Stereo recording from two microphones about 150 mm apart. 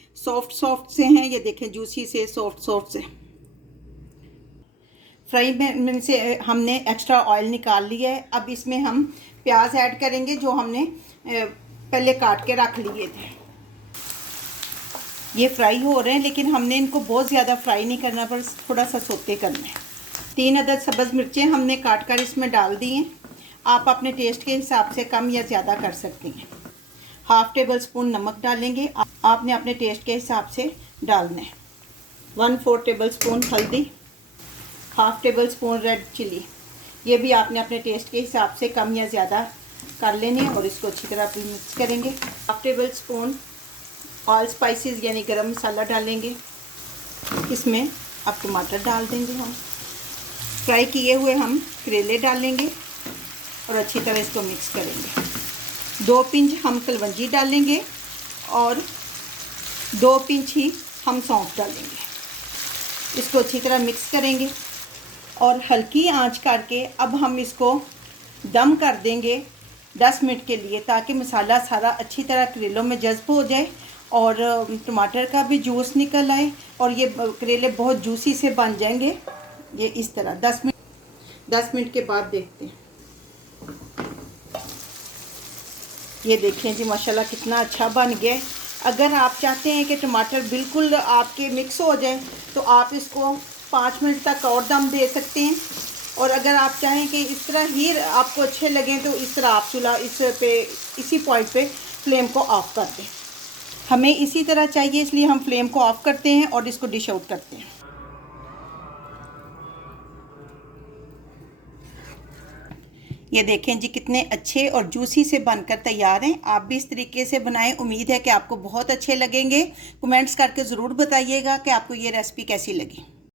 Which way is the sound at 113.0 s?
50° right (ahead or behind).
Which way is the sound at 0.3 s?
45° right (ahead or behind).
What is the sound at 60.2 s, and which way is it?
Frying, 50° right (ahead or behind).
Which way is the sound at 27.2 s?
50° right (ahead or behind).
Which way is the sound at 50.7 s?
55° right (ahead or behind).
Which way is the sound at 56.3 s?
45° right (ahead or behind).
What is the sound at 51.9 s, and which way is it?
Stir, 50° right (ahead or behind).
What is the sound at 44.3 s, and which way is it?
Speech, 60° right (ahead or behind).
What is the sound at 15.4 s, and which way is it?
Speech, 50° right (ahead or behind).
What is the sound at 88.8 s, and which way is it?
Frying, 50° right (ahead or behind).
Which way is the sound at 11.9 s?
60° right (ahead or behind).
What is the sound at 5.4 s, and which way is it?
A woman's voice, 60° right (ahead or behind).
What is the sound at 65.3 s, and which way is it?
A woman's voice, 55° right (ahead or behind).